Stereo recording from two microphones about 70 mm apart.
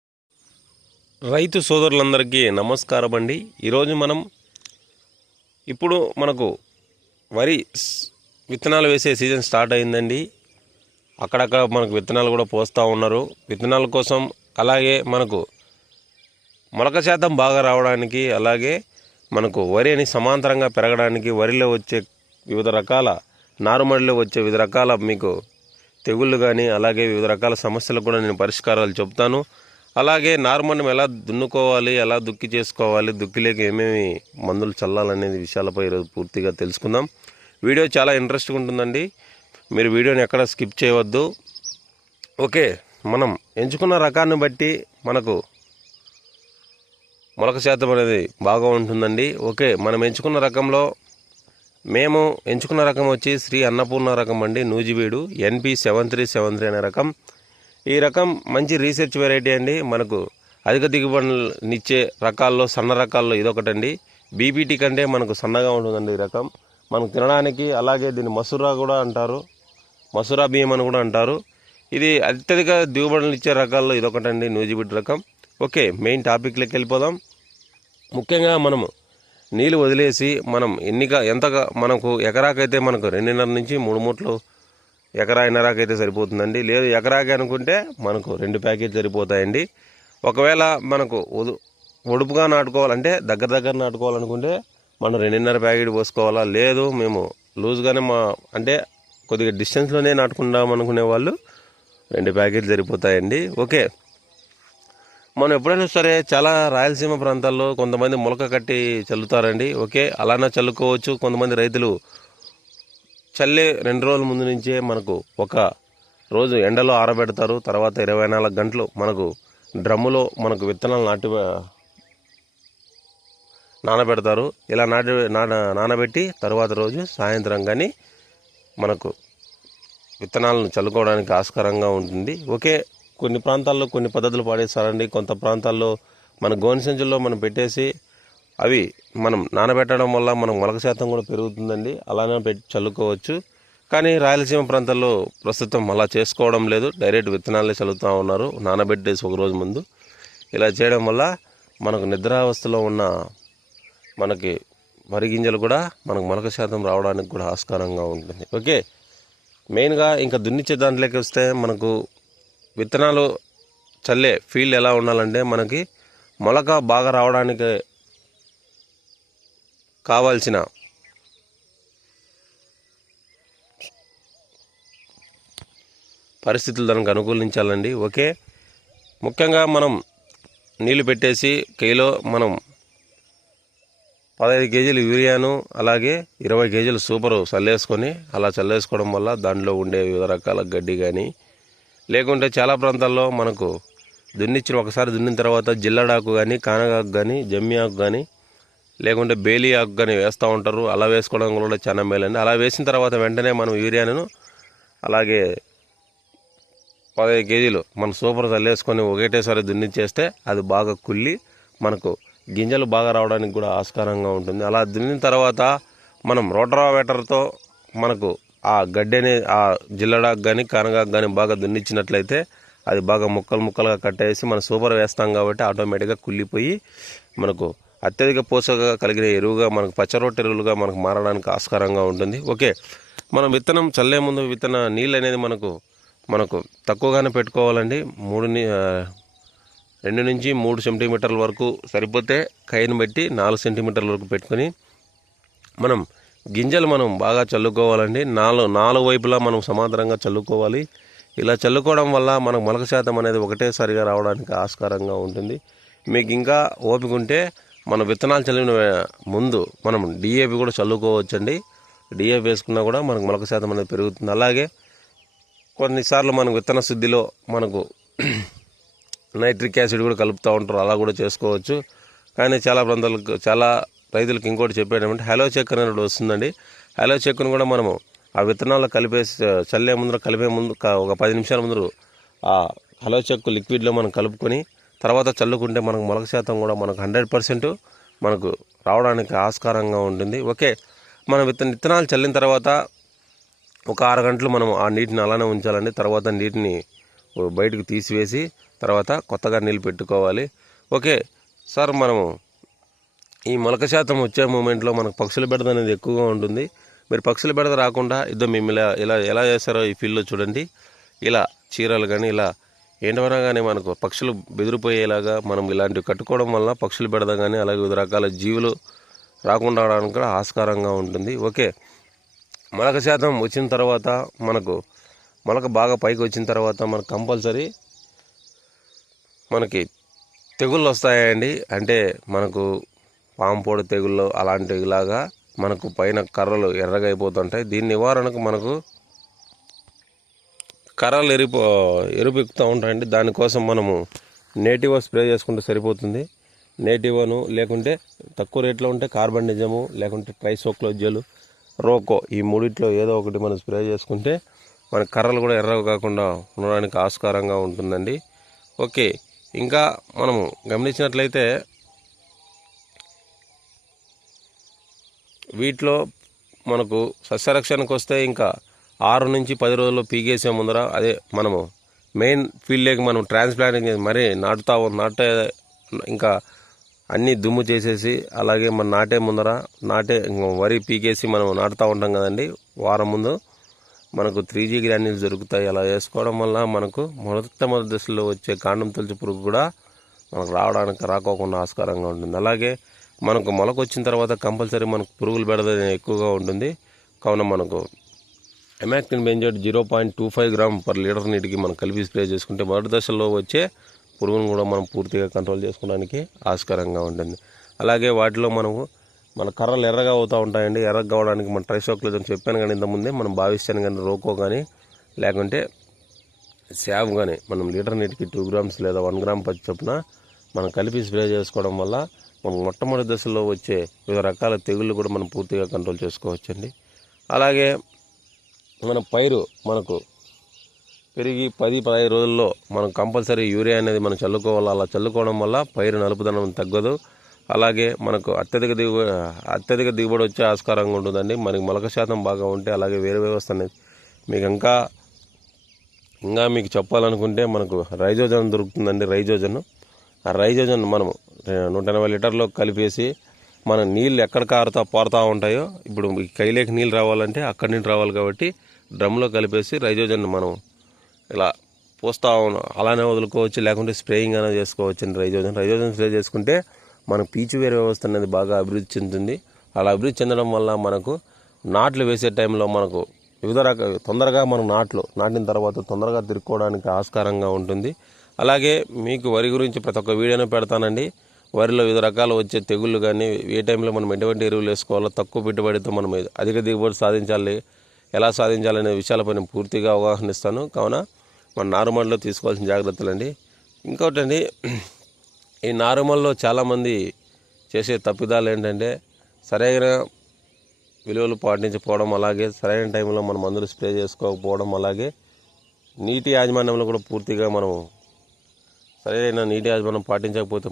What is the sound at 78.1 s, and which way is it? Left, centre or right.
A man's voice, left.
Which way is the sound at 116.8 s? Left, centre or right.
Left.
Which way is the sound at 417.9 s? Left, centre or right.
Left.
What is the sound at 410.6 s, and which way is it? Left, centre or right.
Speech, left.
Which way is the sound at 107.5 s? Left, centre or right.
Centre.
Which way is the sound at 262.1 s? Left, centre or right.
Left.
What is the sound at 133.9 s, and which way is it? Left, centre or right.
A man's voice, left.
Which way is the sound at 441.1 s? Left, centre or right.
Centre.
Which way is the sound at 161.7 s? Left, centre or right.
Left.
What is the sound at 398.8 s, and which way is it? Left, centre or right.
Speech, left.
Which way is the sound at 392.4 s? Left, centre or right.
Left.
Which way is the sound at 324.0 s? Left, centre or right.
Left.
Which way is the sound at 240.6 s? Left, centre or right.
Centre.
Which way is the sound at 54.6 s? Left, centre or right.
Right.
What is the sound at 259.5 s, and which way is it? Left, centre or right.
Speech, left.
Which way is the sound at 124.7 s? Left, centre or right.
Left.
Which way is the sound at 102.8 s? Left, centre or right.
Left.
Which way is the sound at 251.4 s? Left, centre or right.
Right.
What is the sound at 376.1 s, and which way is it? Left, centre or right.
Speech, centre.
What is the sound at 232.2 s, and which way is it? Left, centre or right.
Speech, centre.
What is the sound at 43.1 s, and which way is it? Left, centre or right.
Speech, left.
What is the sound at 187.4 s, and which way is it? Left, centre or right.
Speech, centre.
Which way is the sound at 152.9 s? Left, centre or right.
Left.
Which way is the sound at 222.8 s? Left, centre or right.
Left.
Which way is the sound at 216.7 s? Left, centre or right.
Left.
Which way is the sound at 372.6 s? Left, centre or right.
Centre.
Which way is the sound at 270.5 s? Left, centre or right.
Centre.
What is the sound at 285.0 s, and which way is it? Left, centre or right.
Speech, left.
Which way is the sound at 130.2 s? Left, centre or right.
Left.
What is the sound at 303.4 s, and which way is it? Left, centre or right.
Speech, left.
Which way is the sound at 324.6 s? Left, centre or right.
Left.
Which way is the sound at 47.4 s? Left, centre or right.
Centre.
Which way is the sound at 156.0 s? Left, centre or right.
Centre.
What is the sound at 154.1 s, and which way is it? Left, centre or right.
Speech, left.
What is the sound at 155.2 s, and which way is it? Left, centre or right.
Speech, left.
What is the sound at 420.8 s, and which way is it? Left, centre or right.
Speech, left.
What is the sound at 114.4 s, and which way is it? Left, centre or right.
Speech, left.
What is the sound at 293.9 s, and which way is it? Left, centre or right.
Speech, left.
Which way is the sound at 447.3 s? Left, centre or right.
Left.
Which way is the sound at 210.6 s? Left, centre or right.
Left.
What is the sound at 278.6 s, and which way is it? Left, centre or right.
Speech, left.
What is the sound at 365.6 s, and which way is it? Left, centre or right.
Speech, left.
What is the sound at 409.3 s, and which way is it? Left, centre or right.
Speech, left.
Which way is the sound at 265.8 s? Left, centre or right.
Left.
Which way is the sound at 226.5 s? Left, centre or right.
Left.